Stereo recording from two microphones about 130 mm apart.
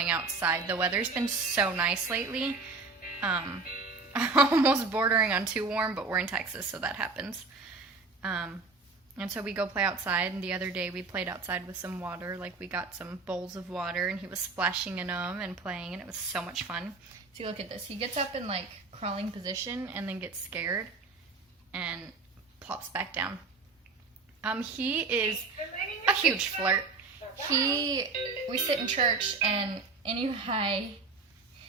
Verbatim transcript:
outside. The weather's been so nice lately. Um, almost bordering on too warm, but we're in Texas, so that happens. Um, and so we go play outside, and the other day we played outside with some water. Like, we got some bowls of water, and he was splashing in them and playing, and it was so much fun. See, look at this. He gets up in, like, crawling position and then gets scared and plops back down. Um, he is a huge flirt. He, we sit in church, and anyway,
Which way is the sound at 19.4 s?
25° right (ahead or behind).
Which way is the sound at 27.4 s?
25° right (ahead or behind).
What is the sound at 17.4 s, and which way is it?
A woman's voice, 45° right (ahead or behind).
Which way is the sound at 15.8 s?
5° right (ahead or behind).